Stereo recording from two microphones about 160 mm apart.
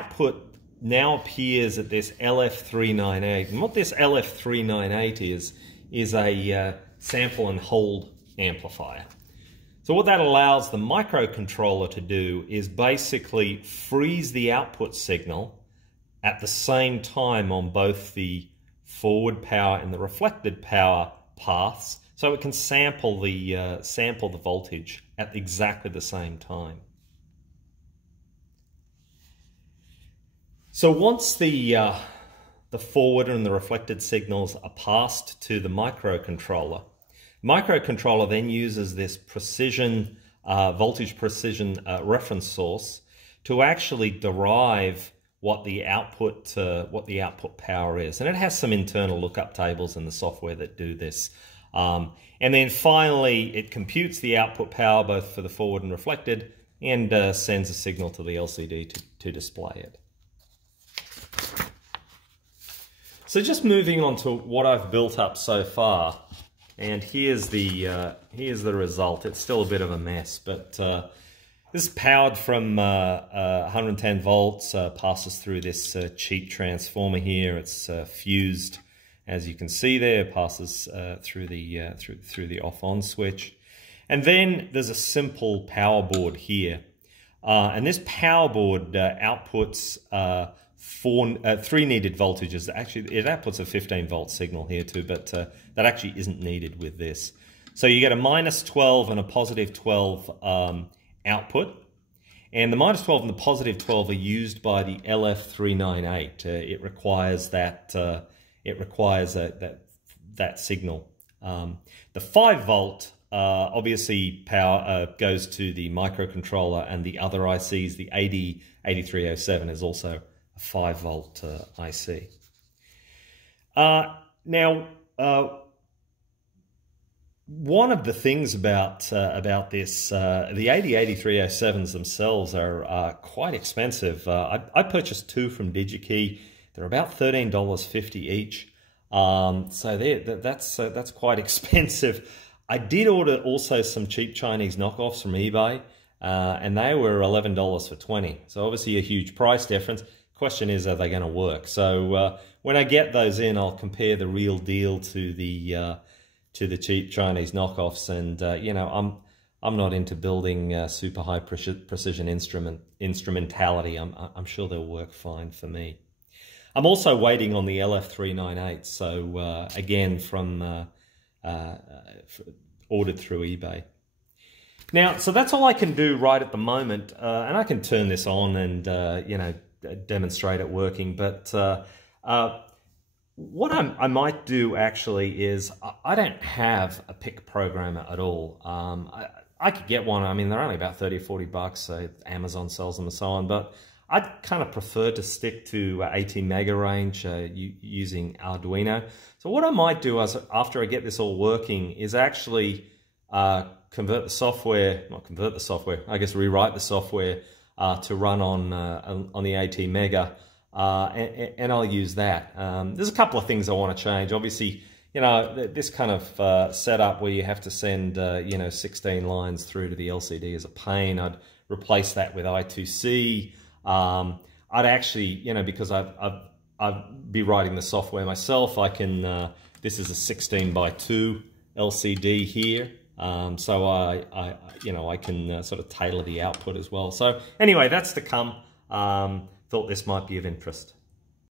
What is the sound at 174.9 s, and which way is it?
Speech, 35° right (ahead or behind).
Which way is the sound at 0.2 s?
45° right (ahead or behind).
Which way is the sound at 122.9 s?
55° right (ahead or behind).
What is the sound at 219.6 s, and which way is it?
Speech, 25° right (ahead or behind).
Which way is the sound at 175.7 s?
15° right (ahead or behind).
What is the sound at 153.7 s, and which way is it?
Speech, 40° right (ahead or behind).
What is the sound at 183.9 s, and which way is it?
Speech, 10° right (ahead or behind).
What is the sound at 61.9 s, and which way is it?
Chopping, 30° right (ahead or behind).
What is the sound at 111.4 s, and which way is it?
Speech, 55° right (ahead or behind).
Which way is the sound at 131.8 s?
50° right (ahead or behind).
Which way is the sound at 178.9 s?
30° right (ahead or behind).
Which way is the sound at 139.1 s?
40° right (ahead or behind).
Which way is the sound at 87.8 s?
55° right (ahead or behind).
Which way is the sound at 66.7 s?
20° right (ahead or behind).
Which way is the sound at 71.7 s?
60° right (ahead or behind).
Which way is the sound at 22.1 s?
45° right (ahead or behind).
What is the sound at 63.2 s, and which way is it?
Speech, 50° right (ahead or behind).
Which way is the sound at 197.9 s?
20° right (ahead or behind).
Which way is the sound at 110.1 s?
50° right (ahead or behind).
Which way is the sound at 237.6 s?
15° right (ahead or behind).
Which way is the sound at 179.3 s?
15° right (ahead or behind).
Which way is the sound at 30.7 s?
50° right (ahead or behind).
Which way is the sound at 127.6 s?
55° right (ahead or behind).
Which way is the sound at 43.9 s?
50° right (ahead or behind).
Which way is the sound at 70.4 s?
50° right (ahead or behind).